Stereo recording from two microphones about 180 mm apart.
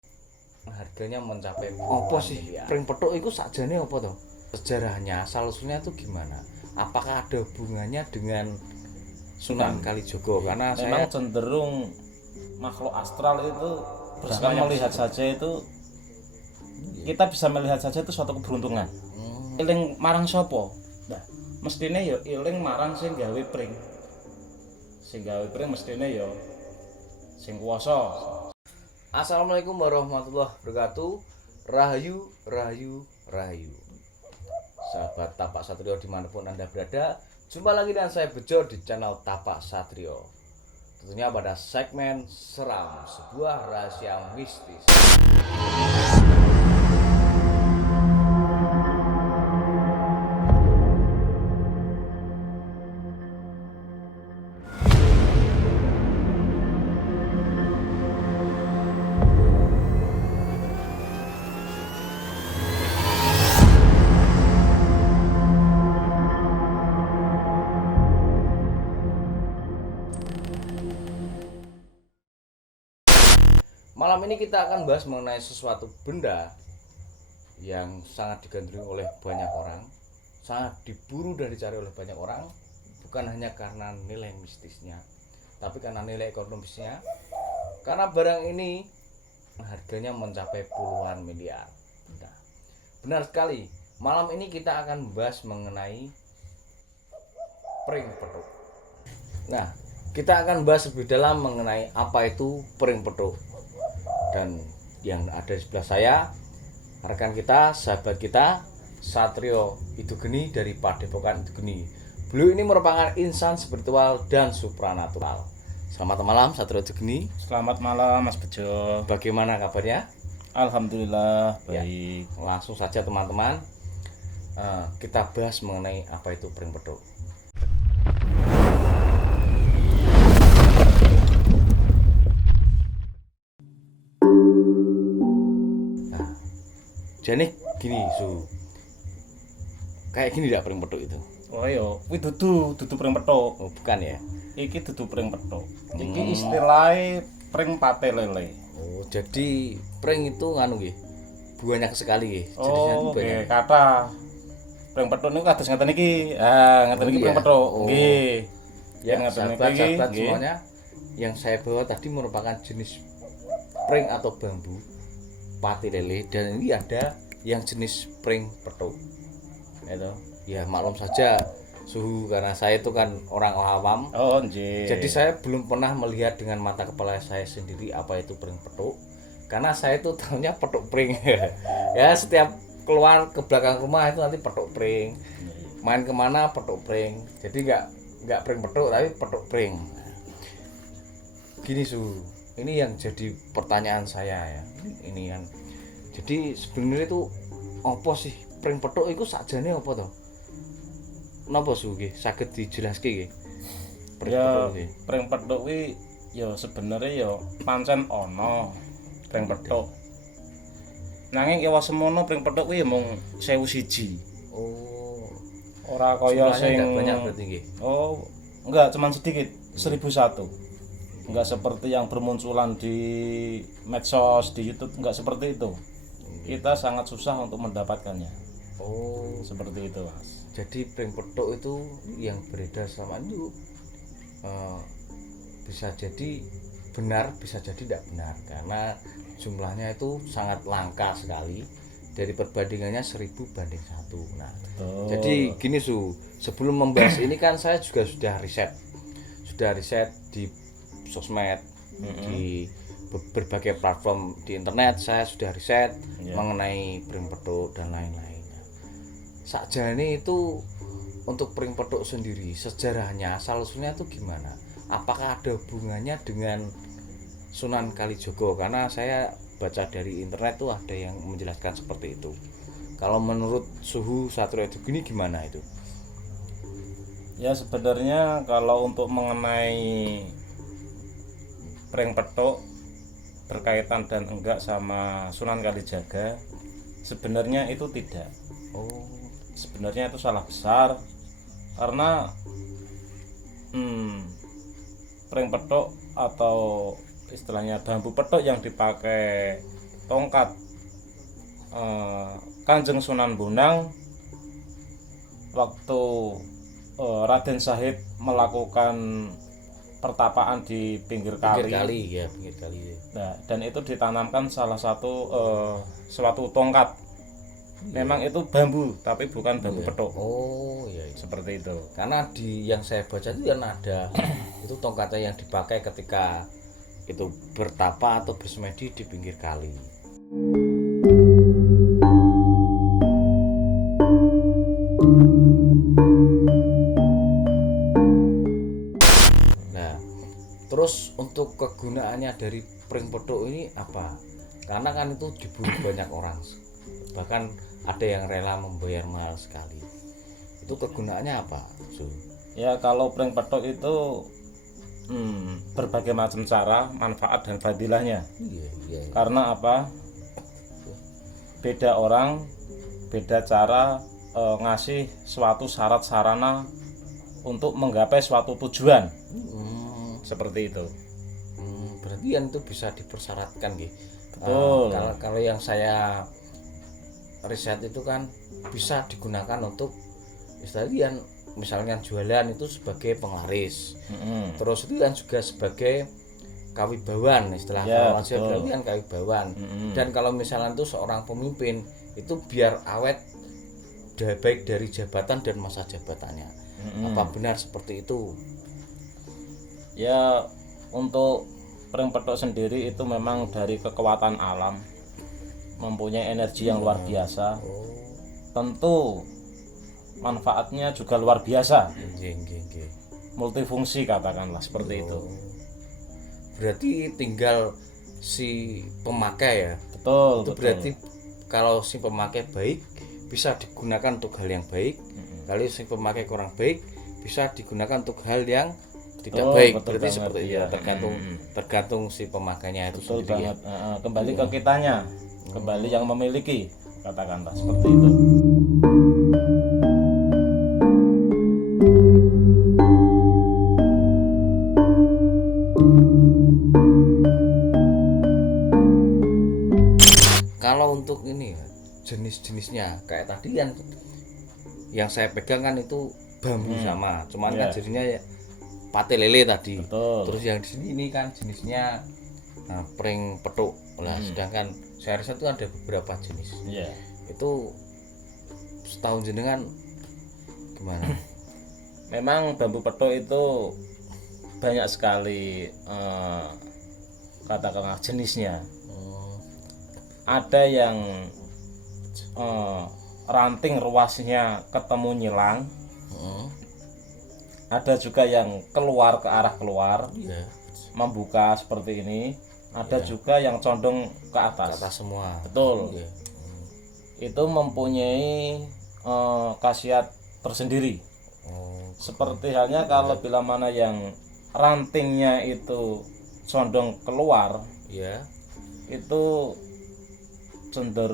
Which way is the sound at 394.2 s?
55° left (ahead or behind).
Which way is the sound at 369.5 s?
55° left (ahead or behind).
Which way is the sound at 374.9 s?
55° left (ahead or behind).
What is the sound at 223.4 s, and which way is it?
Speech, 35° right (ahead or behind).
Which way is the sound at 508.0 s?
60° left (ahead or behind).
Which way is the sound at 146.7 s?
35° right (ahead or behind).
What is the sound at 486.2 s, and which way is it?
Speech, 55° left (ahead or behind).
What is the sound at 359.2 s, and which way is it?
Speech, 35° right (ahead or behind).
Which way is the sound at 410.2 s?
35° right (ahead or behind).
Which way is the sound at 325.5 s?
60° left (ahead or behind).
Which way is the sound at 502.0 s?
35° right (ahead or behind).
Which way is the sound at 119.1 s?
45° left (ahead or behind).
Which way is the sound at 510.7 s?
45° right (ahead or behind).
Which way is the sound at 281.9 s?
85° right.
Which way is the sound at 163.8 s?
50° left (ahead or behind).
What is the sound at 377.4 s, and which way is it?
Speech, 55° left (ahead or behind).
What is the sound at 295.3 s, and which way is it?
Speech, 40° right (ahead or behind).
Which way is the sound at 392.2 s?
60° left (ahead or behind).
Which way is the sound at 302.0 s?
40° right (ahead or behind).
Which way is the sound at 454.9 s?
55° left (ahead or behind).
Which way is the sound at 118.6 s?
90° right.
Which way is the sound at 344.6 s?
50° left (ahead or behind).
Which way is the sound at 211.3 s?
40° right (ahead or behind).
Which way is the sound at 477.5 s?
60° right (ahead or behind).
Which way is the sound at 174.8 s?
50° left (ahead or behind).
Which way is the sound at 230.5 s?
55° left (ahead or behind).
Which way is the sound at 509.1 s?
45° right (ahead or behind).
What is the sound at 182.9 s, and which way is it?
Speech, 60° left (ahead or behind).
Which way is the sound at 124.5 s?
50° left (ahead or behind).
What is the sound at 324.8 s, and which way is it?
Speech, 60° left (ahead or behind).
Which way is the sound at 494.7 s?
65° left (ahead or behind).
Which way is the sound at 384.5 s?
55° left (ahead or behind).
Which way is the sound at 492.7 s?
45° right (ahead or behind).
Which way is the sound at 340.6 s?
55° left (ahead or behind).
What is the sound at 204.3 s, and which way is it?
Speech, 30° right (ahead or behind).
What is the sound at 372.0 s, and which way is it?
Speech, 55° left (ahead or behind).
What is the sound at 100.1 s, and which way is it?
Speech, 55° left (ahead or behind).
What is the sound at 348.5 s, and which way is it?
Speech, 50° left (ahead or behind).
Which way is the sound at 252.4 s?
50° left (ahead or behind).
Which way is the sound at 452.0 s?
55° left (ahead or behind).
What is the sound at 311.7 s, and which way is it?
Speech, 55° left (ahead or behind).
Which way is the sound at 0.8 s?
55° left (ahead or behind).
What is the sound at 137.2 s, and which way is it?
Speech, 45° left (ahead or behind).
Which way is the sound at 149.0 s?
55° left (ahead or behind).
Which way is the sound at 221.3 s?
35° right (ahead or behind).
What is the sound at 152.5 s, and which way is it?
Speech, 40° right (ahead or behind).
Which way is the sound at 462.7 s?
55° left (ahead or behind).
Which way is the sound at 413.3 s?
35° right (ahead or behind).